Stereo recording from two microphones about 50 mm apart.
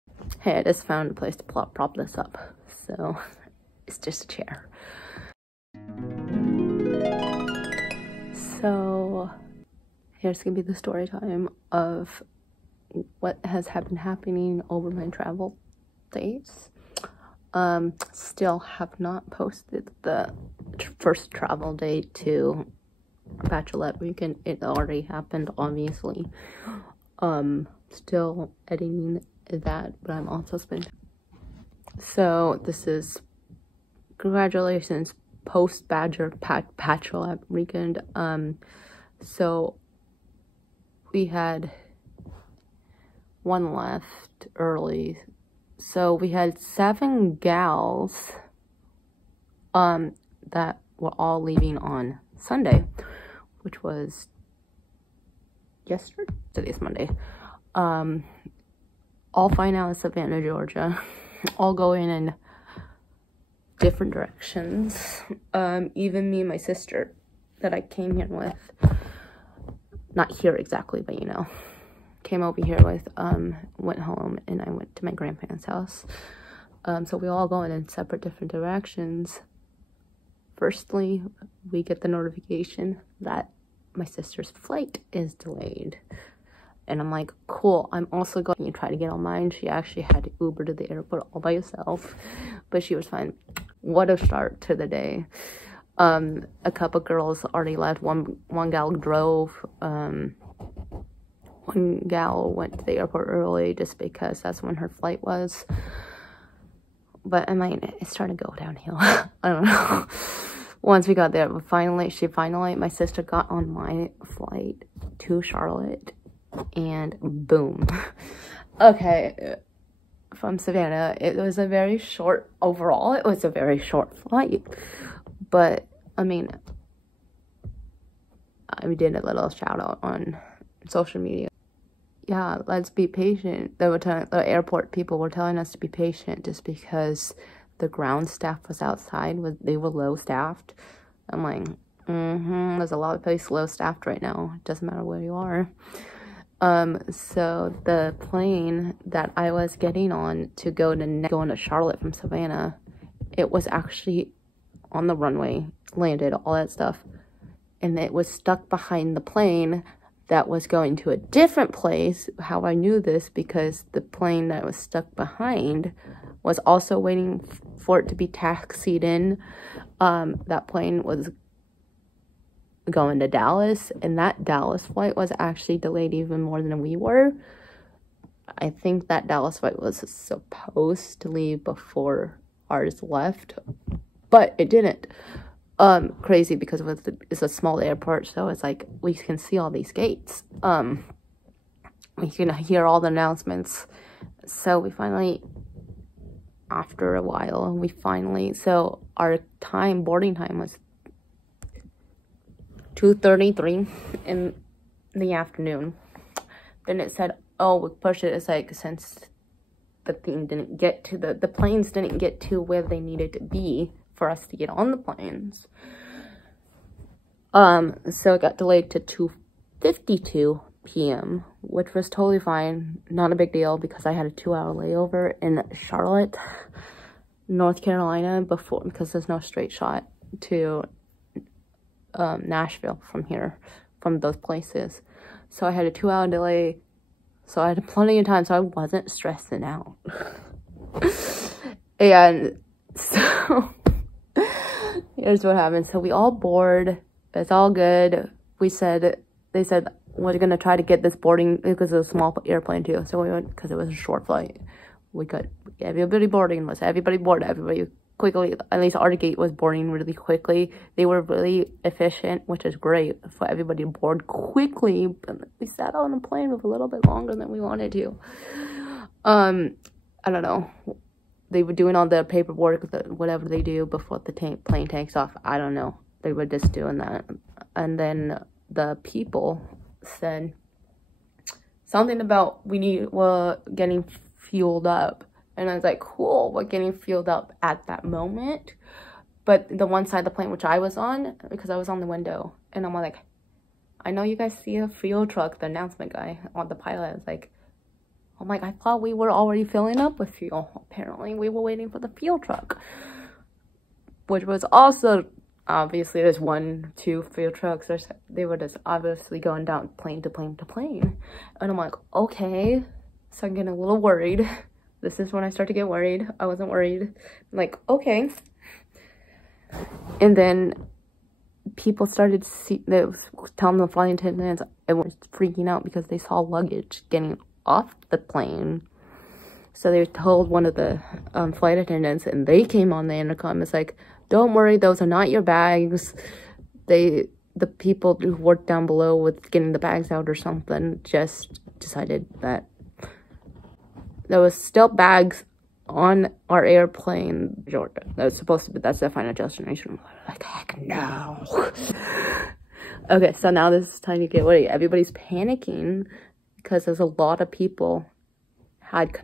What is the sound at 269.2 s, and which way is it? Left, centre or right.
Speech, centre.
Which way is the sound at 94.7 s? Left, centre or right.
Right.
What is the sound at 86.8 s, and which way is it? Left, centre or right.
Speech, centre.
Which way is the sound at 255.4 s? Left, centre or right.
Right.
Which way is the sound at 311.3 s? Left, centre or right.
Right.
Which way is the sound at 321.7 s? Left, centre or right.
Right.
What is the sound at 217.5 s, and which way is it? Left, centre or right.
Speech, right.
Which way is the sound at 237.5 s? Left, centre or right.
Right.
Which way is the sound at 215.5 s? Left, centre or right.
Right.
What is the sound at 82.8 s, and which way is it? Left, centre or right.
Speech, right.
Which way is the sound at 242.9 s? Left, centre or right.
Right.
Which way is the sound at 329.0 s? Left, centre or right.
Right.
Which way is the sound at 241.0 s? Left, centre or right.
Centre.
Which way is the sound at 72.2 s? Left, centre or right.
Right.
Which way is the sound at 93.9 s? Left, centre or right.
Centre.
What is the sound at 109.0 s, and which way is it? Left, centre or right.
Speech, centre.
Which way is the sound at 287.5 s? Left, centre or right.
Right.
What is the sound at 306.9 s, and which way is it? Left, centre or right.
Speech, right.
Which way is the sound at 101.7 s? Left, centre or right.
Right.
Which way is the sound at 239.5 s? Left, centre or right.
Right.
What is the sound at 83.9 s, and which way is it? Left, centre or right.
Speech, right.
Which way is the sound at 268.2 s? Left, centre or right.
Right.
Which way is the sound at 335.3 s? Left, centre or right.
Right.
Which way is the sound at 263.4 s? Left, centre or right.
Right.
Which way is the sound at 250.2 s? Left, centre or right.
Right.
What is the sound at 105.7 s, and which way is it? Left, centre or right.
Gasp, right.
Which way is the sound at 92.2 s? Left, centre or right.
Right.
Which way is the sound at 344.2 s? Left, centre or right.
Right.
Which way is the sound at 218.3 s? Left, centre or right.
Right.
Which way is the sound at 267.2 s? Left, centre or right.
Centre.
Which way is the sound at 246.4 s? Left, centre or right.
Centre.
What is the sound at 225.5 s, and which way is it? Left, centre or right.
Speech, right.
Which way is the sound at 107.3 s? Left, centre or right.
Right.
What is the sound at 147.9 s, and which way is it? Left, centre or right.
A woman's voice, right.